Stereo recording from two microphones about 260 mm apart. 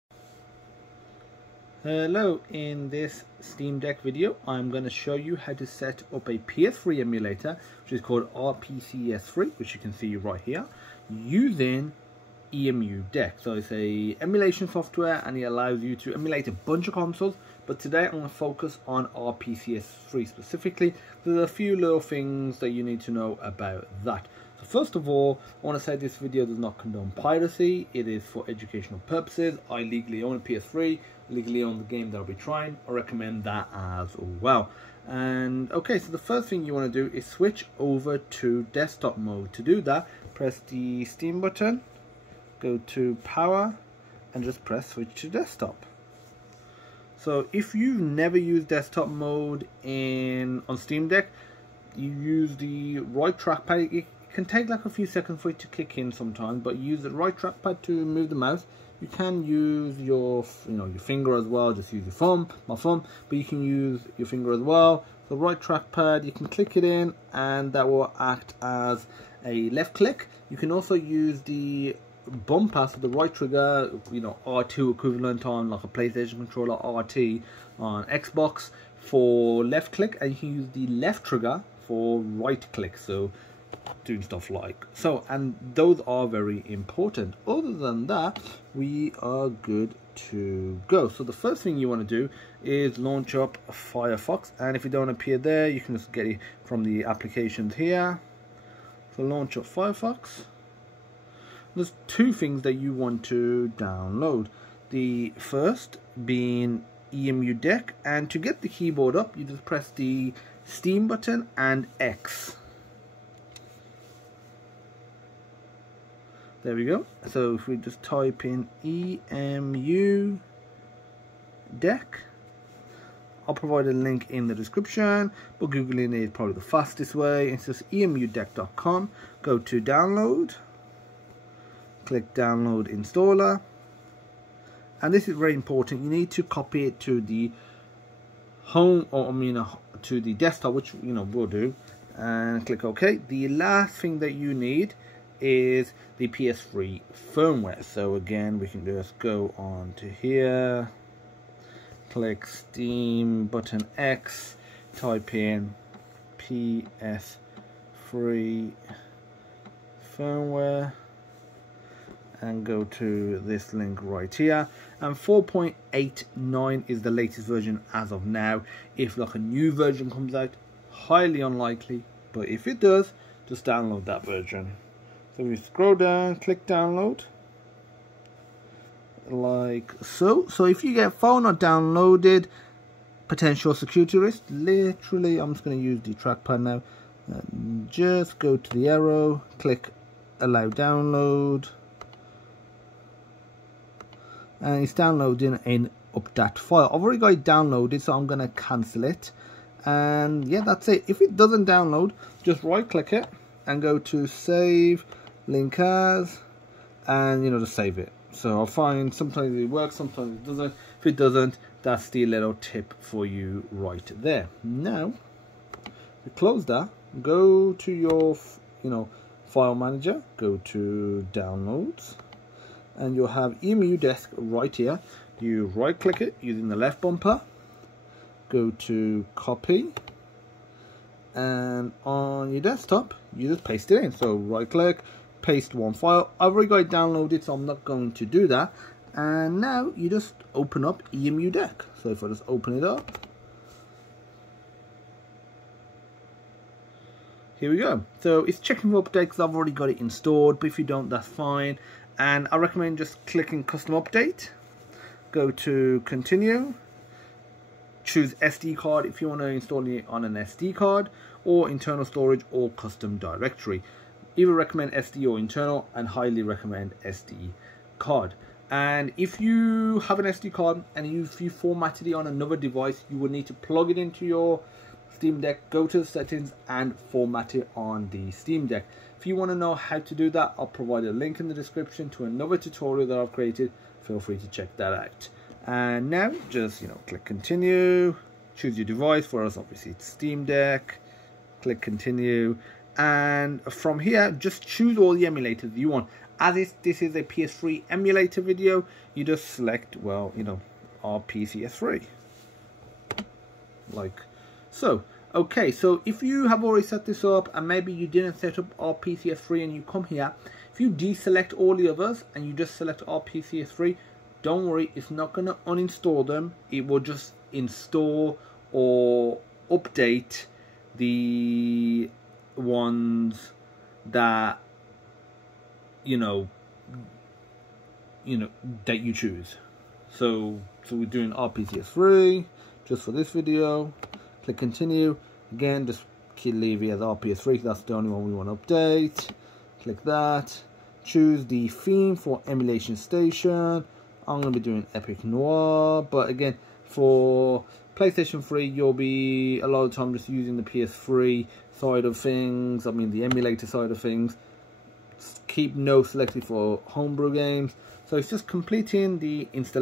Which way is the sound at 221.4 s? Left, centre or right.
Centre.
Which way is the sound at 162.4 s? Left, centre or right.
Centre.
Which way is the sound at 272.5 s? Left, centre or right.
Centre.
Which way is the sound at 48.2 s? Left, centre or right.
Centre.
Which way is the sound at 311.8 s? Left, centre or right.
Centre.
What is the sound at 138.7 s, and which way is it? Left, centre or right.
Speech, centre.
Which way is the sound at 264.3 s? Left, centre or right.
Centre.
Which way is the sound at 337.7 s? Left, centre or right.
Left.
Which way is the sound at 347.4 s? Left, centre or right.
Centre.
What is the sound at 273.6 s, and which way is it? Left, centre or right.
Speech, centre.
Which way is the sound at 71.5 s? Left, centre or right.
Centre.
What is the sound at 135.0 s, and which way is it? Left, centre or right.
Speech, centre.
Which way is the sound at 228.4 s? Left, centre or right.
Centre.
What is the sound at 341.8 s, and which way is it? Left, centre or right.
Speech, centre.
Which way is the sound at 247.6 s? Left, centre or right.
Centre.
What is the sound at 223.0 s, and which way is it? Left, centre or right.
Speech, left.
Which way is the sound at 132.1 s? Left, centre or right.
Centre.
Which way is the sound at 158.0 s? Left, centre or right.
Centre.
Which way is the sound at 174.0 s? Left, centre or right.
Right.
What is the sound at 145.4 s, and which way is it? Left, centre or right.
Speech, centre.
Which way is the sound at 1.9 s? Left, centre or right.
Centre.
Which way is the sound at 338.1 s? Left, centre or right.
Centre.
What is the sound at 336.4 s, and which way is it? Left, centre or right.
Speech, centre.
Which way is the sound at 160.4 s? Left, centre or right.
Centre.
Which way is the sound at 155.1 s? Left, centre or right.
Centre.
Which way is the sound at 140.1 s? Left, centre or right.
Centre.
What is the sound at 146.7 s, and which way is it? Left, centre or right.
Speech, centre.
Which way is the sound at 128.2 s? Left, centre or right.
Centre.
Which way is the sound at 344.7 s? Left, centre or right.
Centre.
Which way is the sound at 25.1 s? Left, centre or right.
Centre.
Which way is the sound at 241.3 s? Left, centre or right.
Centre.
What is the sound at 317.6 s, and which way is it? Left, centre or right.
Speech, centre.